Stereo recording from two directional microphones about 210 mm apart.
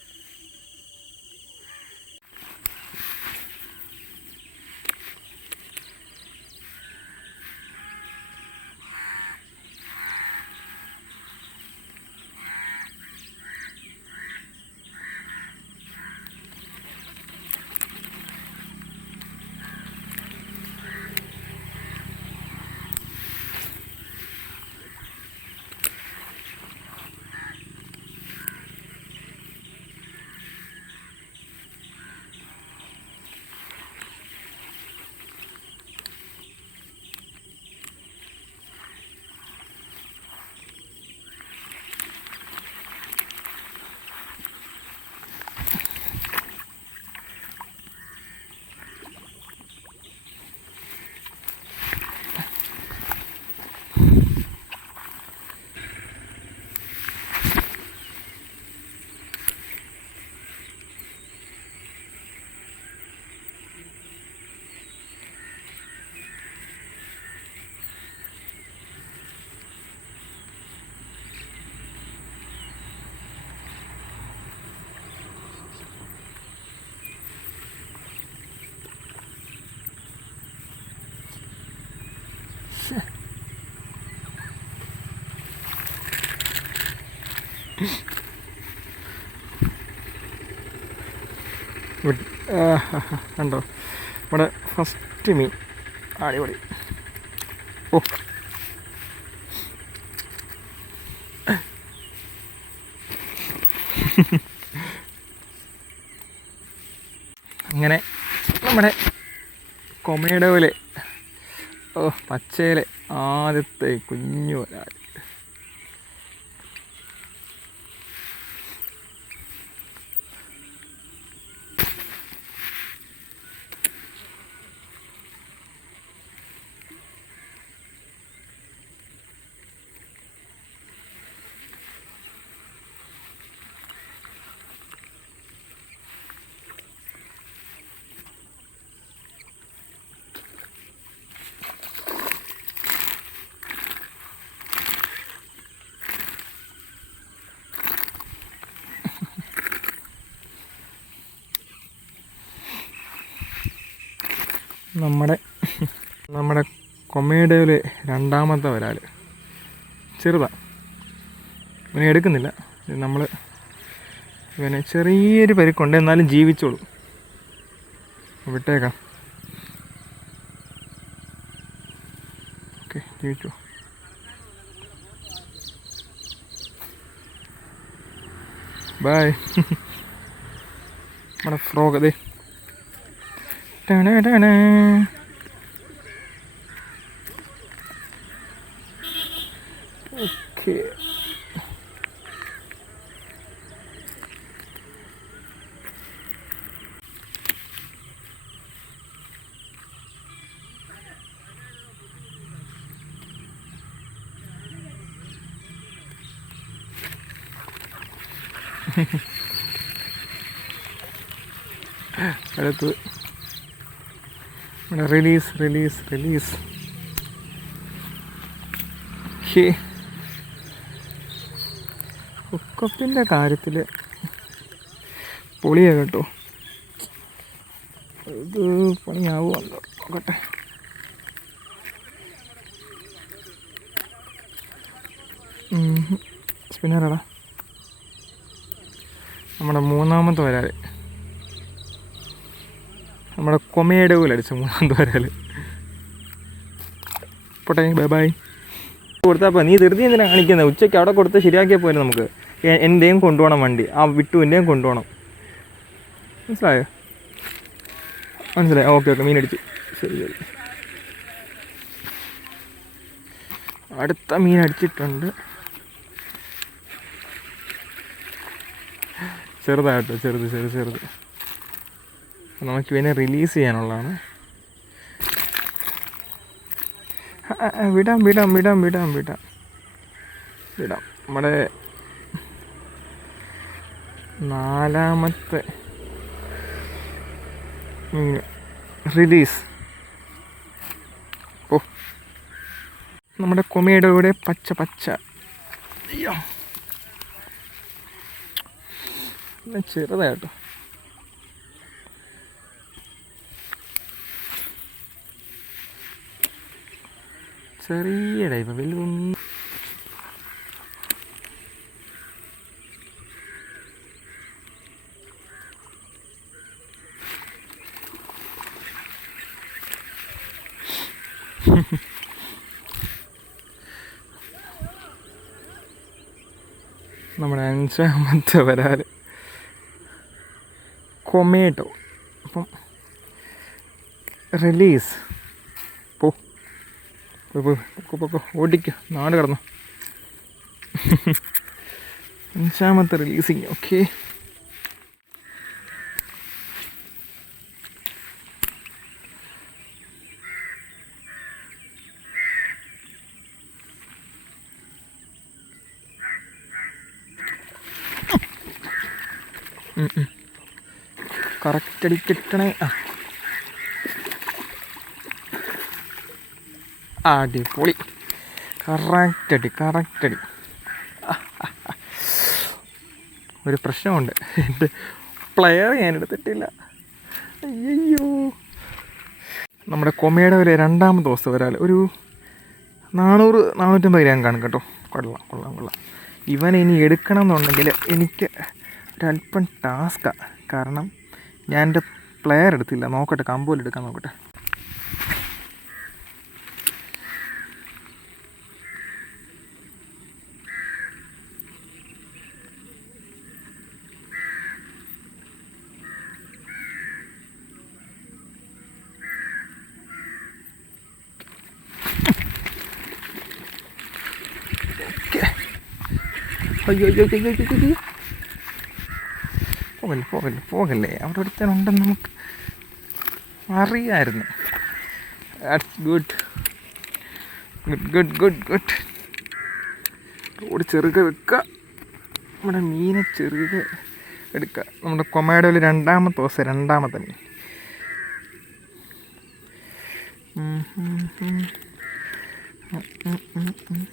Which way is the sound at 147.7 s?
25° left (ahead or behind).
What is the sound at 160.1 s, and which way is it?
Speech, 5° left (ahead or behind).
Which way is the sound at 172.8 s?
Centre (ahead or behind).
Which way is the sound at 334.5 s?
15° right (ahead or behind).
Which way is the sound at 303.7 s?
20° right (ahead or behind).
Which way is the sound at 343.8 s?
Centre (ahead or behind).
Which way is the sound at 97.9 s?
10° right (ahead or behind).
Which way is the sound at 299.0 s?
15° right (ahead or behind).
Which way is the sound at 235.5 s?
20° right (ahead or behind).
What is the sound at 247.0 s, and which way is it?
Rowboat, 5° right (ahead or behind).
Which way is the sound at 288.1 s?
15° right (ahead or behind).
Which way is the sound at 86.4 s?
30° right (ahead or behind).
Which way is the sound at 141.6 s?
25° right (ahead or behind).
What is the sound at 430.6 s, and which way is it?
A man's voice, 10° right (ahead or behind).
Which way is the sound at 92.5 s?
10° right (ahead or behind).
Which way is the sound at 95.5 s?
50° left (ahead or behind).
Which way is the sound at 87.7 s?
Centre (ahead or behind).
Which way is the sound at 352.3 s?
45° right (ahead or behind).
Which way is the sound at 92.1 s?
50° left (ahead or behind).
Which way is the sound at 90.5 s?
40° left (ahead or behind).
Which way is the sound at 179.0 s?
10° right (ahead or behind).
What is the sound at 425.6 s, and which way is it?
Speech, 5° right (ahead or behind).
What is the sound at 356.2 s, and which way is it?
Crow, 40° right (ahead or behind).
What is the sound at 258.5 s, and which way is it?
Speech, 20° left (ahead or behind).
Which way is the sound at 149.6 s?
15° right (ahead or behind).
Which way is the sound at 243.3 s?
10° right (ahead or behind).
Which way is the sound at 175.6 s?
60° right (ahead or behind).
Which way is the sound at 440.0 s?
10° right (ahead or behind).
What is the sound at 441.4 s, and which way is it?
Speech, 30° right (ahead or behind).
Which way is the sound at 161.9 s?
5° right (ahead or behind).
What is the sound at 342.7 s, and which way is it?
Speech, 15° left (ahead or behind).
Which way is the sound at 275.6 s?
5° left (ahead or behind).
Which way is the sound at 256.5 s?
10° left (ahead or behind).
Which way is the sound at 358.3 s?
20° left (ahead or behind).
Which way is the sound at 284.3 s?
15° right (ahead or behind).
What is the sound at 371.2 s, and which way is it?
Dog, 10° left (ahead or behind).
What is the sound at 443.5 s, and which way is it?
Speech, 15° right (ahead or behind).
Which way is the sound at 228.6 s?
20° right (ahead or behind).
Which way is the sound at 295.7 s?
5° right (ahead or behind).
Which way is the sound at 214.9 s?
5° right (ahead or behind).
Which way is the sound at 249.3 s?
10° left (ahead or behind).